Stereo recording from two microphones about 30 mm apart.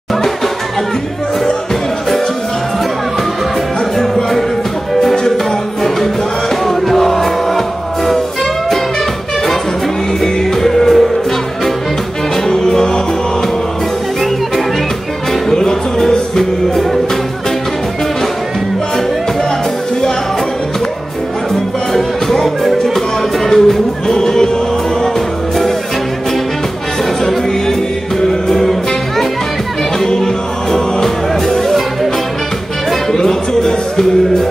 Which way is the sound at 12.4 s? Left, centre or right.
Centre.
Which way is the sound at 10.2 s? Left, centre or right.
Centre.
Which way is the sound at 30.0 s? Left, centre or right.
Centre.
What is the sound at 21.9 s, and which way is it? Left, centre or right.
Music, centre.